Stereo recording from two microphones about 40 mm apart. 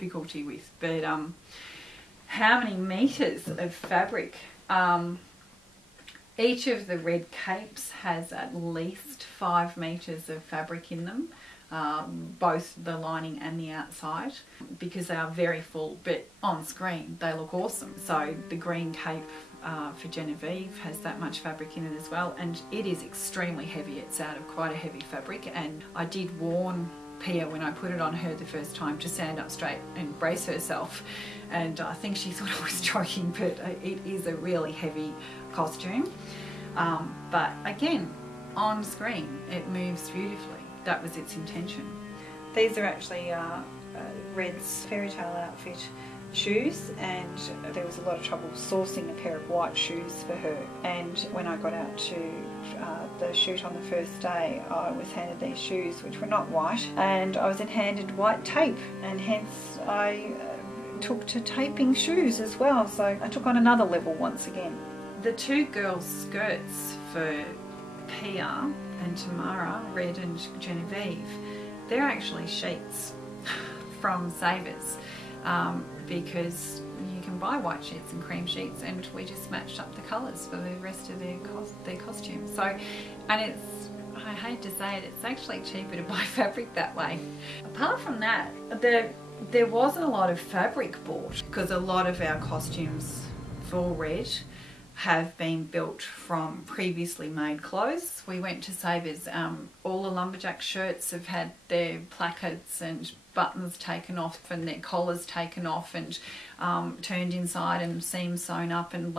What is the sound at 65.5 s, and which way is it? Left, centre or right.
A woman's voice, centre.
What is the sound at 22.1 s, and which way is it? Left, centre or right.
Speech, centre.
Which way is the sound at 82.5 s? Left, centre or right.
Centre.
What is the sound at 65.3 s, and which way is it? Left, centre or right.
Music, centre.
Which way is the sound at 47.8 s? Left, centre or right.
Centre.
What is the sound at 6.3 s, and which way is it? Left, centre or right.
Speech, centre.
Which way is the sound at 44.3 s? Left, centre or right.
Centre.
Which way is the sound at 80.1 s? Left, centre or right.
Centre.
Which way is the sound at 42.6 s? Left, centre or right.
Centre.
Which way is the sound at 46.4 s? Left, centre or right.
Centre.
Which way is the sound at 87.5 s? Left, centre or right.
Centre.